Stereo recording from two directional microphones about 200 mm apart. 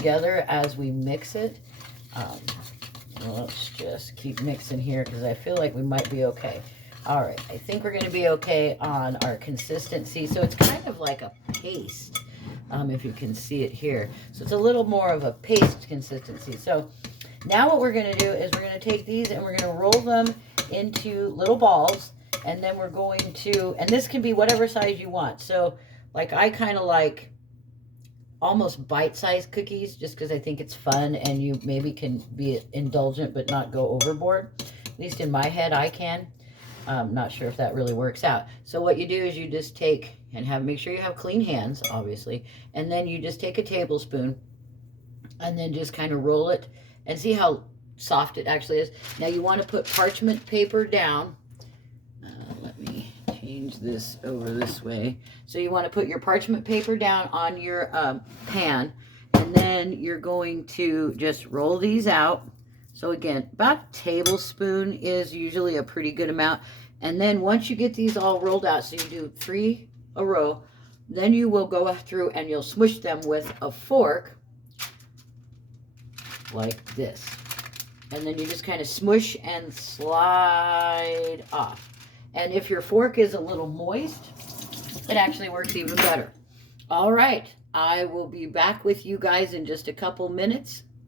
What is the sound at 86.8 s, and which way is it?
Speech, 25° right (ahead or behind).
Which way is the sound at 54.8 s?
25° right (ahead or behind).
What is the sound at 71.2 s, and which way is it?
Speech, 20° right (ahead or behind).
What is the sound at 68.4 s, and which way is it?
Speech, 15° right (ahead or behind).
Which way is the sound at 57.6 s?
20° right (ahead or behind).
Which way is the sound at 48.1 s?
30° right (ahead or behind).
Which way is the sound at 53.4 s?
20° right (ahead or behind).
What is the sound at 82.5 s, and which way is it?
Speech, 20° right (ahead or behind).